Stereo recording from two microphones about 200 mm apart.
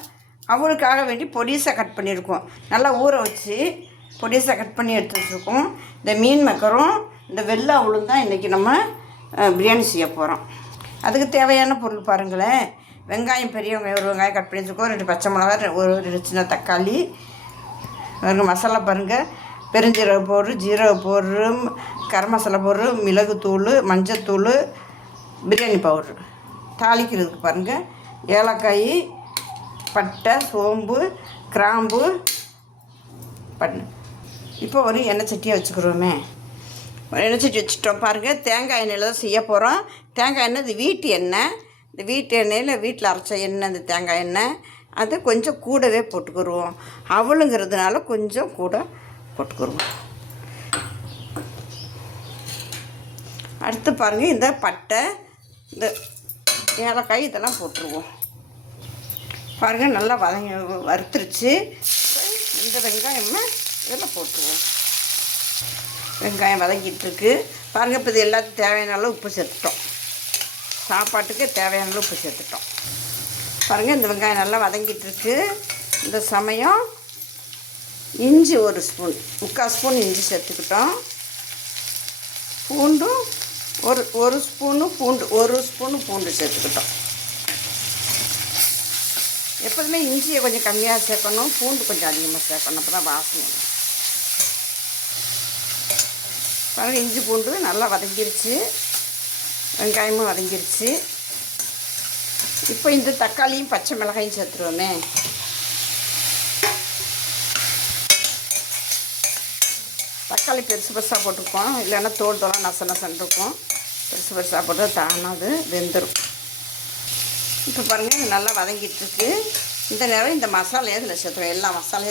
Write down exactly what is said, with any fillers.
அவளுக்காக வேண்டி பொடிசாக கட் பண்ணியிருக்கோம். நல்லா ஊற வச்சு பொடிசாக கட் பண்ணி எடுத்து வச்சுருக்கோம். இந்த மீன் மக்கரும் இந்த வெள்ளை அவளும் தான் இன்றைக்கி நம்ம பிரியாணி செய்ய போகிறோம். அதுக்கு தேவையான பொருள் பாருங்களேன். வெங்காயம், பெரிய வெங்காயம் ஒரு வெங்காயம் கட் பண்ணி வச்சுருக்கோம். ரெண்டு பச்சை மிளகாய், ஒரு ரெண்டு சின்ன தக்காளி. மசாலா பாருங்கள், பெருஞ்சீரக பவுட்ரு, ஜீரக பவுட்ரு, கரம் மசாலா பவுட்ரு, மிளகுத்தூள், மஞ்சத்தூள், பிரியாணி பவுட்ரு. தாளிக்கிறதுக்கு பாருங்கள், ஏலக்காய், பட்டை, சோம்பு, கிராம்பு பண்ணு. இப்போ ஒரு எண்ணெய் சட்டியை வச்சுக்கிறோமே. ஒரு எண்ணெய் சட்டி வச்சுட்டோம் பாருங்கள். தேங்காய் எண்ணெயில் தான் செய்ய போகிறோம். தேங்காய் எண்ணெய் இது வீட்டு எண்ணெய். இந்த வீட்டு எண்ணெயில் வீட்டில் அரைச்ச எண்ணெய் இந்த தேங்காய் எண்ணெய். அது கொஞ்சம் கூடவே போட்டுக்கிடுவோம். அவளுங்கிறதுனால கொஞ்சம் கூட போட்டுக்கிடுவோம். அடுத்து பாருங்கள், இந்த பட்டை, இந்த ஏலக்காய் இதெல்லாம் போட்டுருவோம். பாருங்கள் நல்லா வதங்கி வறுத்துருச்சு. இந்த வெங்காயமாக இதெல்லாம் போட்டுருவோம். வெங்காயம் வதங்கிட்டுருக்கு பாருங்கள். இப்போ இது எல்லாத்துக்கும் தேவையான அளவு உப்பு சேர்த்துட்டோம். சாப்பாட்டுக்கு தேவையான அளவு உப்பு சேர்த்துட்டோம் பாருங்கள். இந்த வெங்காயம் நல்லா வதங்கிட்டுருக்கு. இந்த சமயம் இஞ்சி ஒரு ஸ்பூன், முக்கால் ஸ்பூன் இஞ்சி சேர்த்துக்கிட்டோம். பூண்டும் ஒரு ஒரு ஸ்பூனு பூண்டு ஒரு ஸ்பூனு பூண்டு சேர்த்துக்கிட்டோம். எப்போதுமே இஞ்சியை கொஞ்சம் கம்மியாக சேர்க்கணும், பூண்டு கொஞ்சம் அதிகமாக சேர்க்கணும். அப்போ தான் வாசனை. பாருங்கள், இஞ்சி பூண்டு நல்லா வதங்கிருச்சு, வெங்காயமும் வதங்கிருச்சு. இப்போ இந்த தக்காளியும் பச்சை மிளகாயும் சேர்த்துருவோமே. தக்காளி பெருசு பெருசாக போட்டுருக்கோம், இல்லைன்னா தோல் தோலாம் நச நசன் இருக்கும். பெருசு பெருசாக போட்டு தானாது வெந்துடும். இப்போ பாருங்கள், நல்லா வதங்கிட்டுருக்கு. இந்த நேரம் இந்த மசாலையை இதில் சேர்த்துருவோம். எல்லா மசாலையும்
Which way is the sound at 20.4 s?
Centre (ahead or behind).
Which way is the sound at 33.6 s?
10° left (ahead or behind).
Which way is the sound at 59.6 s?
15° left (ahead or behind).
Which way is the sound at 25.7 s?
5° left (ahead or behind).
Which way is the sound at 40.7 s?
5° left (ahead or behind).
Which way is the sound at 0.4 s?
10° left (ahead or behind).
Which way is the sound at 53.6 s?
10° left (ahead or behind).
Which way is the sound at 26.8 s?
15° left (ahead or behind).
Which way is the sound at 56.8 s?
15° left (ahead or behind).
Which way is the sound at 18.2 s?
5° left (ahead or behind).